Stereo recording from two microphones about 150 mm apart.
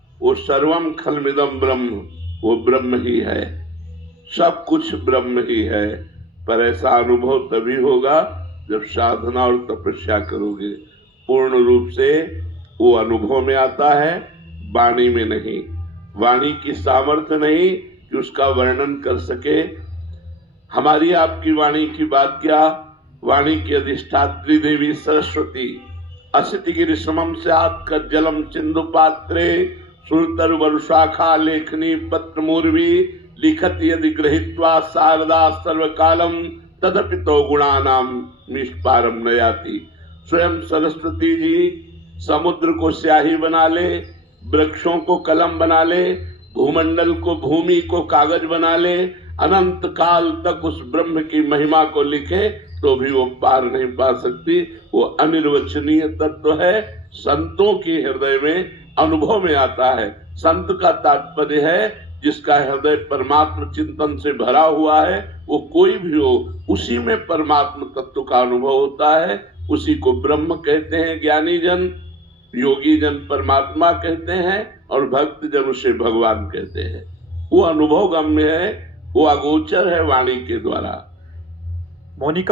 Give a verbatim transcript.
वो सर्वम खलमिदम ब्रह्म, वो ब्रह्म ही है, सब कुछ ब्रह्म ही है। पर ऐसा अनुभव तभी होगा जब साधना और तपस्या करोगे, पूर्ण रूप से वो अनुभव में आता है, वाणी में नहीं। वाणी की सामर्थ्य नहीं कि उसका वर्णन कर सके। हमारी आपकी वाणी की बात क्या, वाणी की अधिष्ठात्री देवी सरस्वती, असिति गिरि समम स्यात् कज्जलम सिंधु पात्रे सुरतर वरुशाखा लेखनी पत्र मूर्वी लिखत यदि गृहीत्वा शारदा सर्वकालम तदपि तो गुणानाम निष्पारम न याति। स्वयं सरस्वती जी समुद्र को स्याही बना ले, वृक्षों को कलम बना ले, भूमंडल को, भूमि को कागज बना ले, अनंत काल तक उस ब्रह्म की महिमा को लिखे तो भी वो पार नहीं पा सकती। वो अनिर्वचनीय तत्व है, संतों के हृदय में अनुभव में आता है। संत का तात्पर्य है जिसका हृदय परमात्म चिंतन से भरा हुआ है, वो कोई भी हो, उसी में परमात्म तत्व का अनुभव होता है। उसी को ब्रह्म कहते हैं ज्ञानी जन, योगी जन परमात्मा कहते हैं और भक्त जन उसे भगवान कहते हैं। वो अनुभव गम्य है, वो अगोचर है वाणी के द्वारा। मोनिका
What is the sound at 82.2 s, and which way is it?
A man's voice, 35° right (ahead or behind).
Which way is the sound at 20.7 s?
35° right (ahead or behind).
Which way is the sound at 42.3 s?
40° right (ahead or behind).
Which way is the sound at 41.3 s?
35° right (ahead or behind).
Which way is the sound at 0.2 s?
35° right (ahead or behind).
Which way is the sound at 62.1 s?
35° right (ahead or behind).